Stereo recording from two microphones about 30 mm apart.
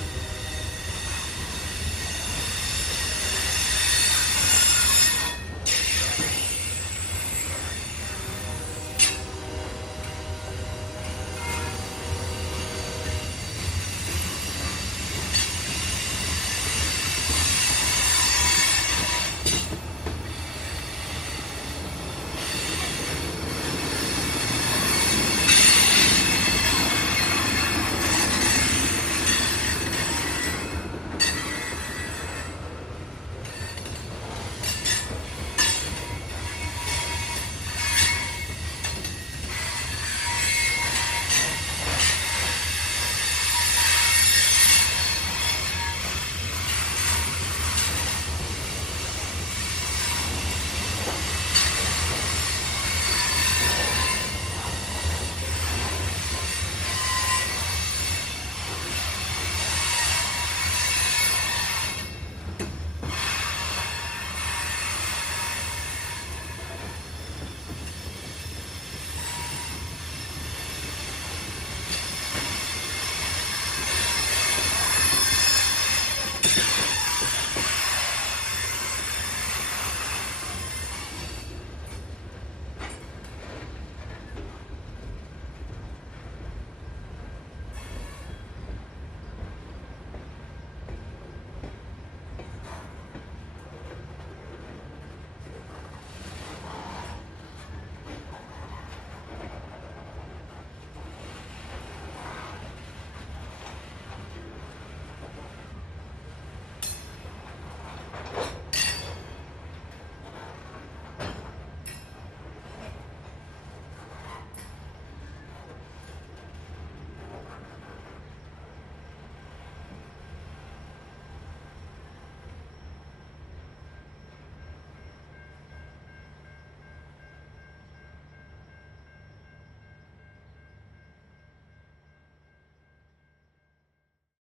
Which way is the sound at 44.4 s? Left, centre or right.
Left.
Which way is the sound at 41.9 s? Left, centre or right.
Left.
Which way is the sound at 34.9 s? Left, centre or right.
Left.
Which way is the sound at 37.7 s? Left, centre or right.
Left.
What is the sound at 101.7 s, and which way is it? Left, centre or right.
Vehicle, left.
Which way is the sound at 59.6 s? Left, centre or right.
Left.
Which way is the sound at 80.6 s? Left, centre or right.
Left.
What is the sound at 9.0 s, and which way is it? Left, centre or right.
Train, left.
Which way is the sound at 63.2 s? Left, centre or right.
Left.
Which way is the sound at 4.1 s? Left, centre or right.
Left.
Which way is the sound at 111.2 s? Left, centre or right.
Left.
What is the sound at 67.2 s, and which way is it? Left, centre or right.
Train, centre.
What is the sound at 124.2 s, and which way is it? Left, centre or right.
Vehicle, left.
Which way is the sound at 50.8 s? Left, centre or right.
Centre.